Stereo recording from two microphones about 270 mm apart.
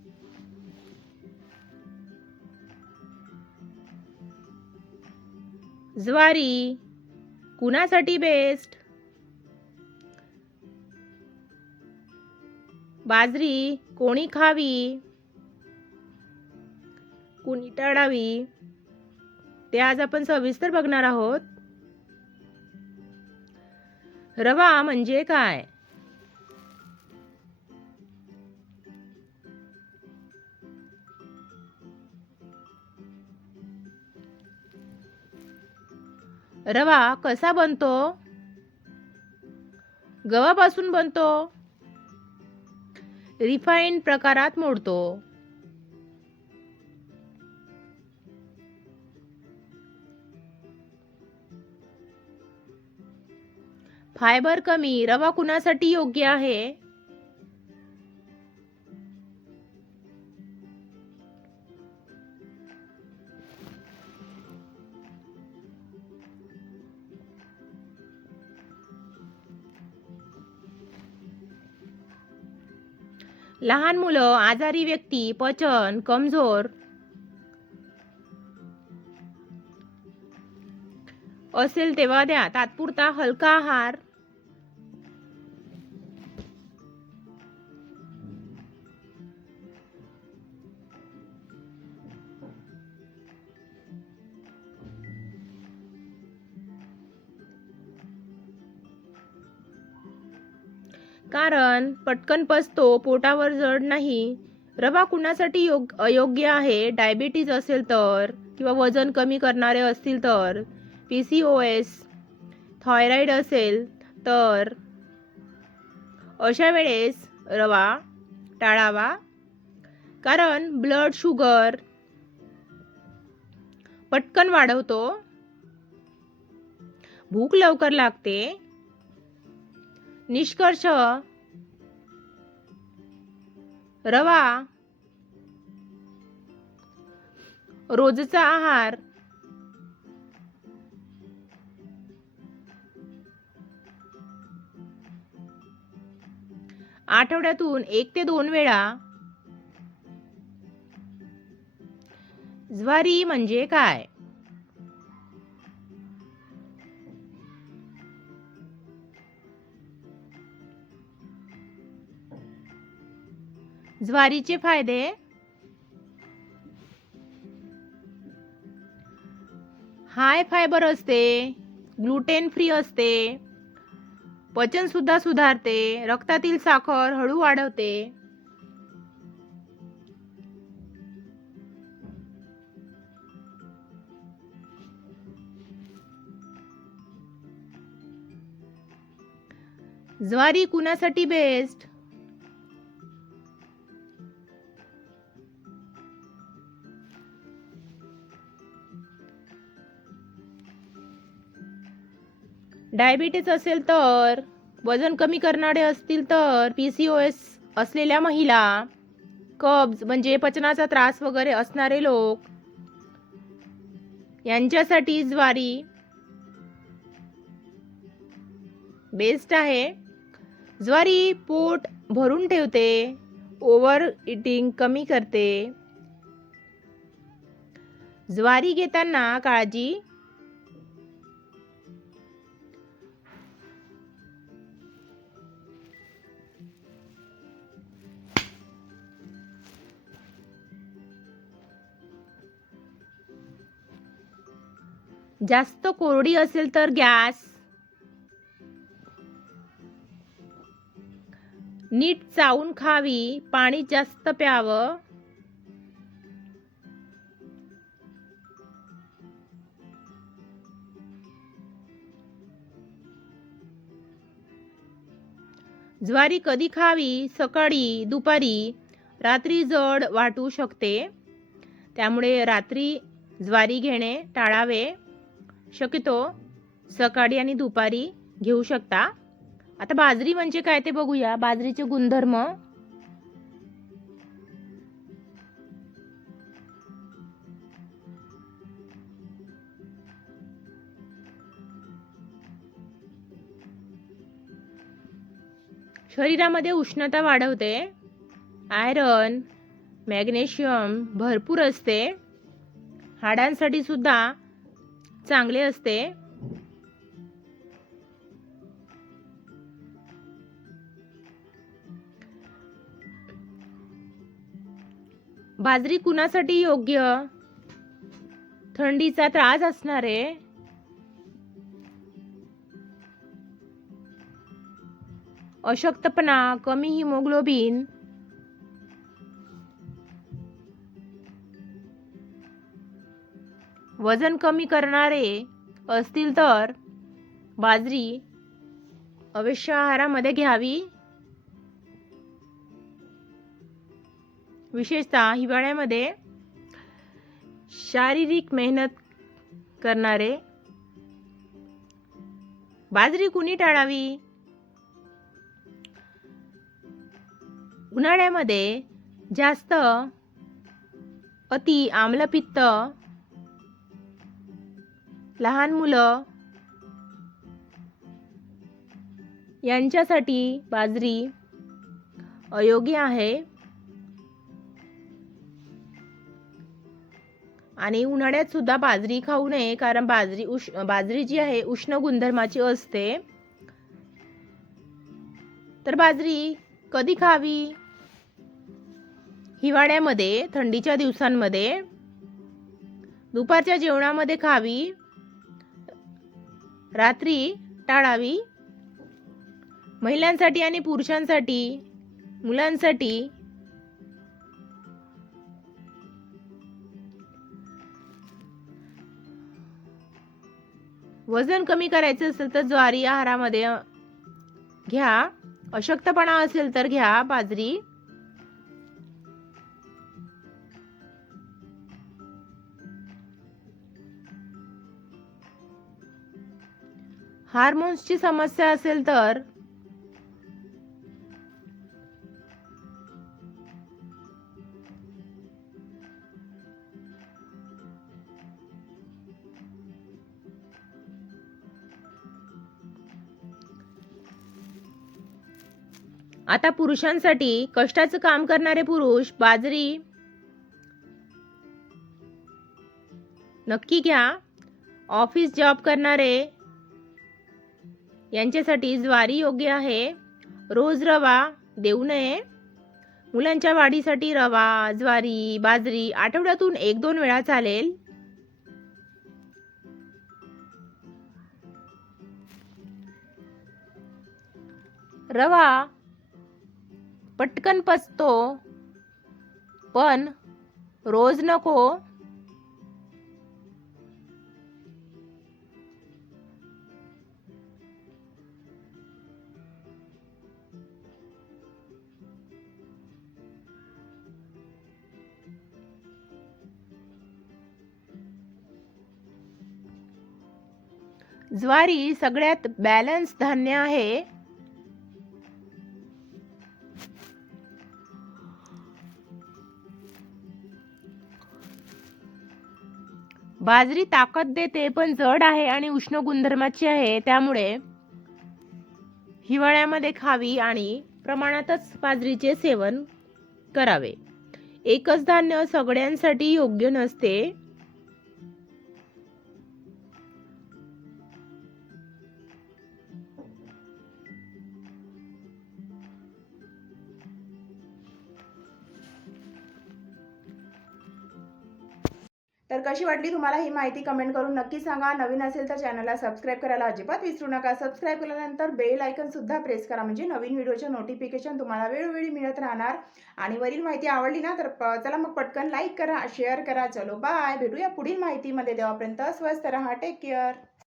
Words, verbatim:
ज्वारी कुणासाठी बेस्ट? बाजरी कोणी खावी, कुणी टाळावी, ते आज आपण सविस्तर बघणार आहोत. रवा म्हणजे काय? रवा कसा बनतो? गव्हापासून बनतो. रिफाइंड प्रकारात मोडतो. फायबर कमी रवा कुणासाठी योग्य आहे? लहान मुलं, आजारी व्यक्ती, पचन कमजोर असेल तेव्हा द्या. तात्पुरता हलका आहार. कारण पटकन पचतो, पोटावर जड नाही. रवा कुणासाठी अयोग्य आहे? डायबिटीज असेल तर, किंवा वजन कमी करणारे असतील तर, P C O S, thyroid असेल तर, अशा वेळेस रवा टाळावा. कारण ब्लड शुगर पटकन वाढवतो, भूक लवकर लागते. निष्कर्ष, रवा रोजचा आहार आठवड्यातून एक ते दोन वेळा. ज्वारी म्हणजे काय? ज्वारीचे फायदे: हाय फायबर असते, ग्लुटेन फ्री असते, पचन सुद्धा सुधारते, रक्तातील साखर हळू वाढवते, ज्वारी कुणासाठी बेस्ट? डायबिटीज असेल तर, वजन कमी करणारे असतील तर, पी सी ओ एस असलेल्या महिला, कब्ज म्हणजे पचनाचा त्रास वगैरे असणारे लोक, यांच्यासाठी ज्वारी बेस्ट आहे. ज्वारी पोट भरून ठेवते, ओव्हर इटिंग कमी करते. ज्वारी घेताना काळजी: जास्त कोरडी असेल तर गॅस, नीट चावून खावी, पाणी जास्त प्यावं. ज्वारी कधी खावी? सकाळी, दुपारी, रात्री जड वाटू शकते, त्यामुळे रात्री ज्वारी घेणे टाळावे. शक्यतो सकाळी आणि दुपारी घेऊ शकता. आता बाजरी म्हणजे काय ते बघूया. बाजरीचे गुणधर्म: शरीरामध्ये उष्णता वाढवते, आयरन, मॅग्नेशियम भरपूर असते, हाडांसाठी सुद्धा चांगले असते। बाजरी कुणासाठी योग्य? थंडीचा त्रास असणारे, अशक्तपणा, कमी हिमोग्लोबिन, वजन कमी करणारे असतील तर बाजरी अवश्य आहारामध्ये घ्यावी। विशेषतः हिवाळ्यामध्ये शारीरिक मेहनत करणारे। बाजरी कुणी टाळावी? उन्हाळ्यामध्ये जास्त अति आम्लपित्त, लहान मुलं यांच्यासाठी बाजरी अयोग्य आहे आणि उन्हाळ्यात सुद्धा बाजरी खाऊ नये, कारण बाजरी उष बाजरी जी आहे उष्ण गुणधर्माची असते। तर बाजरी कधी खावी? हिवाळ्यामध्ये, थंडीच्या दिवसांमध्ये दुपारच्या जेवणामध्ये खावी, रात्री टाळावी। महिलांसाठी आणि पुरुषांसाठी, मुलांसाठी वजन कमी करायचं असेल तर ज्वारी आहारामध्ये घ्या, अशक्तपणा असेल तर घ्या बाजरी। हार्मोन्सची समस्या असेल तर आता पुरुषांसाठी, कष्टाचं काम करणारे पुरुष बाजरी नक्की घ्या। ऑफिस जॉब करणारे यांच्यासाठी ज्वारी योग्य आहे, रोज रवा देऊ नये। मुलांच्या वाढीसाठी रवा, ज्वारी, बाजरी आठवड्यातून एक दोन वेळा चालेल। रवा पटकन पचतो, पण रोज नको। ज्वारी सगळ्यात बॅलन्स धान्य आहे। बाजरी ताकद देते, पण जड आहे आणि उष्ण गुणधर्माची आहे, त्यामुळे हिवाळ्यामध्ये खावी आणि प्रमाणातच बाजरीचे सेवन करावे। एकच धान्य सगळ्यांसाठी योग्य नसते। तर कशी वाटली तुम्हाला ही माहिती कमेंट करून नक्की सांगा। नवीन असेल तर चॅनलला सबस्क्राइब करायला अजिबात विसरू नका। सबस्क्राइब केल्यानंतर बेल आयकॉन सुद्धा प्रेस करा, म्हणजे नवीन व्हिडिओचे नोटिफिकेशन तुम्हाला वेळोवेळी मिळत राहणार। आणि वरील माहिती आवडली ना तर चला मग पटकन लाईक करा, शेअर करा। चलो बाय, भेटूया पुढील माहितीमध्ये। तेव्हापर्यंत स्वस्त रहा, टेक केअर।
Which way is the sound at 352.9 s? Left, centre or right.
Centre.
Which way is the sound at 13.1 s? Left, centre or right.
Centre.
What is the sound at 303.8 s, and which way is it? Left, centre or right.
A woman's voice, centre.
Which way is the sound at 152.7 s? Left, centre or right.
Centre.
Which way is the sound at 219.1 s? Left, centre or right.
Centre.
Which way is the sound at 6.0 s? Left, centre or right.
Centre.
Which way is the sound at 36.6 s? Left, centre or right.
Centre.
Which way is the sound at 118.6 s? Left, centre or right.
Centre.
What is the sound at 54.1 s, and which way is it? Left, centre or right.
A woman's voice, centre.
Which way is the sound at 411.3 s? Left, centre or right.
Centre.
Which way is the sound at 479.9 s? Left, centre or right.
Centre.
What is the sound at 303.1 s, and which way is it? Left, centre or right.
A woman's voice, centre.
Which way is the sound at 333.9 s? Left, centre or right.
Centre.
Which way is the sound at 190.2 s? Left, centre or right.
Centre.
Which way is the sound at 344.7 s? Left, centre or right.
Centre.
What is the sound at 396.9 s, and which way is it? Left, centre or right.
A woman's voice, centre.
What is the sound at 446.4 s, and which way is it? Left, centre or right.
A woman's voice, centre.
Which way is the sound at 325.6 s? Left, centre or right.
Centre.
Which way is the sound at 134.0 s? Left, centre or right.
Centre.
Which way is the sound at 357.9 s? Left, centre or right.
Centre.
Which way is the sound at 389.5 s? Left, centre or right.
Centre.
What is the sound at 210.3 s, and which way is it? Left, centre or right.
A woman's voice, centre.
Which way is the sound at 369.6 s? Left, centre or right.
Centre.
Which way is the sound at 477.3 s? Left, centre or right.
Centre.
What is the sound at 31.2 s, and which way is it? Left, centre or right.
Music, left.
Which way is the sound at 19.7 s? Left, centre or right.
Centre.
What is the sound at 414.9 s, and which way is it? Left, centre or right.
Speech, centre.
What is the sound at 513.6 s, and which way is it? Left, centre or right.
A woman's voice, centre.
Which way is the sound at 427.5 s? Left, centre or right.
Centre.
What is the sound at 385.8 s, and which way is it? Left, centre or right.
A woman's voice, centre.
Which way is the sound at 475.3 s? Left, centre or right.
Centre.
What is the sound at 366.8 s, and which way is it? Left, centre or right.
Music, left.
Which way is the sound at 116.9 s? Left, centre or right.
Centre.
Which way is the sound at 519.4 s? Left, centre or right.
Centre.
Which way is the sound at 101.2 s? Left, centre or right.
Centre.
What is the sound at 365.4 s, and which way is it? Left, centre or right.
A woman's voice, centre.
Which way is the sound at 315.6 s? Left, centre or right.
Centre.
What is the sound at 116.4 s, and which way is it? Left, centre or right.
A woman's voice, centre.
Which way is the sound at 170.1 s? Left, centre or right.
Centre.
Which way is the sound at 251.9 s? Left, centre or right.
Centre.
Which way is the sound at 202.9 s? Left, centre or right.
Centre.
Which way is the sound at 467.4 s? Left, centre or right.
Centre.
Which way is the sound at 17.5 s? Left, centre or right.
Centre.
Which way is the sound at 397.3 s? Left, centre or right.
Centre.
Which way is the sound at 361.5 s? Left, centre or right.
Centre.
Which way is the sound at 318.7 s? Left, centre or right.
Centre.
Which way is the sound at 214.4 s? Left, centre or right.
Centre.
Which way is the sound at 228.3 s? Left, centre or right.
Centre.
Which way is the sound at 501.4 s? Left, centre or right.
Centre.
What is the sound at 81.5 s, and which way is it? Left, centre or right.
Speech, centre.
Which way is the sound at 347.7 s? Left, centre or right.
Centre.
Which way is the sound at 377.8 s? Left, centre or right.
Centre.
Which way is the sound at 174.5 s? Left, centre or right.
Centre.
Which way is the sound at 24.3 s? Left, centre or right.
Centre.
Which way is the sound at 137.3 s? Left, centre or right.
Centre.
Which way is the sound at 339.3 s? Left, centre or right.
Centre.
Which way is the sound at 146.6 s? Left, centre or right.
Centre.